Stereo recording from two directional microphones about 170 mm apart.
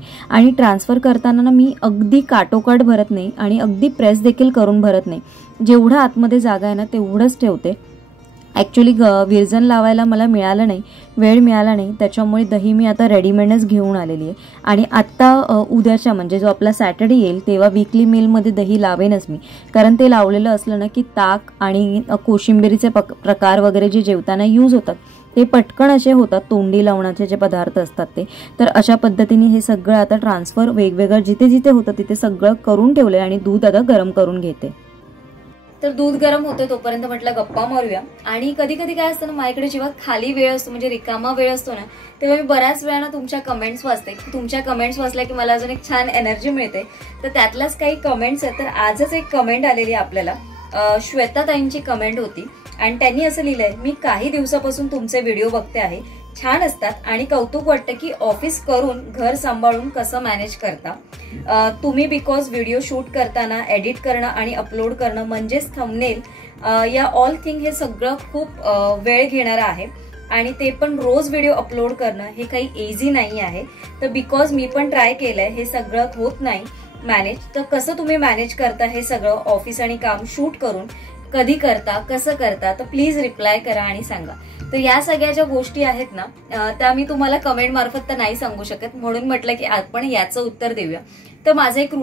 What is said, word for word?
आणि ट्रान्सफर करताना ना मी अगदी काटोकाट भरत नाही आणि अगदी प्रेस देखील करून भरत नाही, जेवढं आतमध्ये जागा आहे ना तेवढंच ठेवते। ॲक्च्युली ग विरजन लावायला मला मिळालं नाही, वेळ मिळाला नाही, त्याच्यामुळे दही मी आता रेडीमेडच घेऊन आलेली आहे आणि आत्ता उद्याच्या म्हणजे जो आपला सॅटर्डे येईल तेव्हा वीकली मीलमध्ये दही लावेनच मी, कारण ते लावलेलं असलं ना की ताक आणि कोशिंबिरीचे पक प्रकार वगैरे जे जेवताना यूज होतात ते पटकन असे होतात, तोंडी लावण्याचे जे पदार्थ असतात ते। तर अशा पद्धतीने हे सगळं आता ट्रान्सफर वेगवेगळं जिथे जिथे होतं तिथे सगळं करून ठेवले आणि दूध आता गरम करून घेते। तर दूध गरम होते तोपर्यंत म्हटलं गप्पा मारूया। आणि कधी कधी काय असतं ना, माझ्याकडे जेव्हा खाली वेळ असतो म्हणजे रिकामा वेळ असतो ना, तेव्हा मी बऱ्याच वेळा ना तुमच्या कमेंट्स वाचते। तुमच्या कमेंट्स वाचल्या की मला अजून एक छान एनर्जी मिळते। तर त्यातल्याच काही कमेंट्स आहेत। तर आजच एक कमेंट आलेली आपल्याला, श्वेताताईंची कमेंट होती आणि त्यांनी असं लिहिलंय, मी काही दिवसापासून तुमचे व्हिडिओ बघते आहे, छान असतात आणि कौतुक वाटतं की ऑफिस करून घर सांभाळून कसं मॅनेज करता तुम्ही, बिकॉज व्हिडिओ शूट करताना एडिट करणं आणि अपलोड करणं म्हणजेच थंबनेल या ऑल थिंग हे सगळं खूप वेळ घेणारं आहे आणि ते पण रोज व्हिडिओ अपलोड करणं हे काही इझी नाही आहे। तर बिकॉज मी पण ट्राय केलंय, हे सगळं होत नाही मॅनेज। तर कसं तुम्ही मॅनेज करता हे सगळं ऑफिस आणि काम शूट करून, कधी करता, कसं करता, तर प्लीज रिप्लाय करा आणि सांगा। तर या सगळ्या ज्या गोष्टी आहेत ना त्या मी तुम्हाला कमेंट मार्फत तर नाही सांगू शकत, म्हणून म्हटलं की आपण याचं उत्तर देऊया। तर माझं एक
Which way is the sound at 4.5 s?
Centre (ahead or behind).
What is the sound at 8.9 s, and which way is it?
A woman's voice, centre (ahead or behind).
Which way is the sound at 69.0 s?
25° left (ahead or behind).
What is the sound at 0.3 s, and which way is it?
A woman's voice, 5° right (ahead or behind).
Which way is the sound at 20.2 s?
Centre (ahead or behind).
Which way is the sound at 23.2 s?
5° right (ahead or behind).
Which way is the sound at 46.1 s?
20° left (ahead or behind).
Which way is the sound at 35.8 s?
30° left (ahead or behind).